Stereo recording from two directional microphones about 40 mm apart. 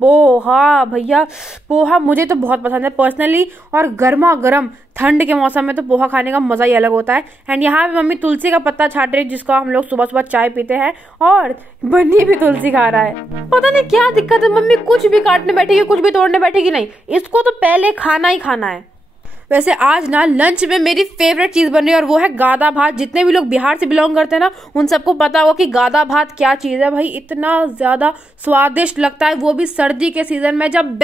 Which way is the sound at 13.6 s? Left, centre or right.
Right.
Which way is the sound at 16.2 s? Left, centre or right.
Centre.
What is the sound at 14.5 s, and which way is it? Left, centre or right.
A woman's voice, centre.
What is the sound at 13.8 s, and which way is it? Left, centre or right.
Speech, centre.